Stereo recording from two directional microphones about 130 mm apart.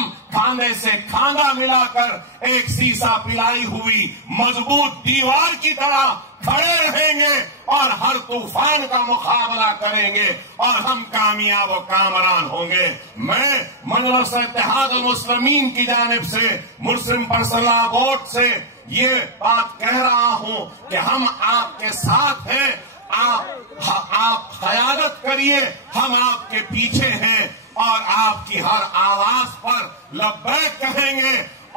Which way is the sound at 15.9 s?
20° right (ahead or behind).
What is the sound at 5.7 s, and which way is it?
A man's voice, 20° right (ahead or behind).